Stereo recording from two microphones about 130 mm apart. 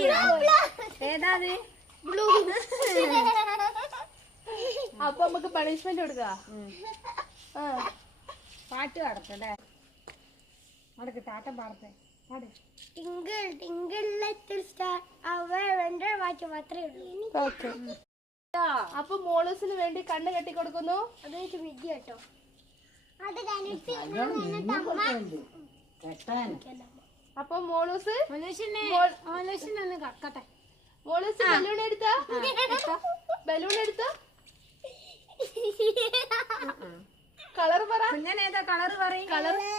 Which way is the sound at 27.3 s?
15° left (ahead or behind).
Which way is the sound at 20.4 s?
10° left (ahead or behind).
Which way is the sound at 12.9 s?
10° left (ahead or behind).